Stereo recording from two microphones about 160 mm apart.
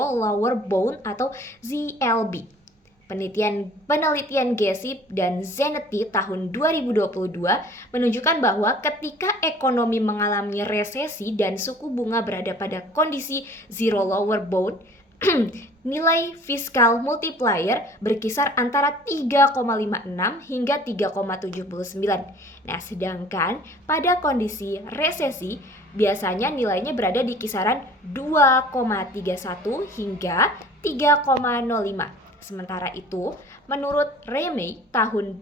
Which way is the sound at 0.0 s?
15° left (ahead or behind).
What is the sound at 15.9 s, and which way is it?
A woman's voice, 15° left (ahead or behind).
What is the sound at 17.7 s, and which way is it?
A woman's voice, 15° left (ahead or behind).